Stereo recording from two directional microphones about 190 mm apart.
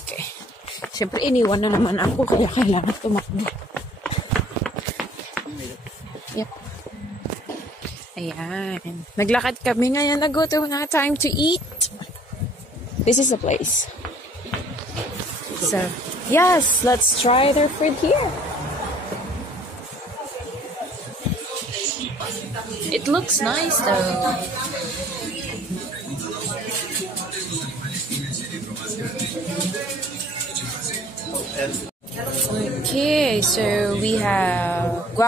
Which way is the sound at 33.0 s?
Centre (ahead or behind).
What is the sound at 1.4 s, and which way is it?
Speech, 20° left (ahead or behind).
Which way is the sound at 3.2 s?
5° left (ahead or behind).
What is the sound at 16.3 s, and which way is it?
A woman's voice, 15° left (ahead or behind).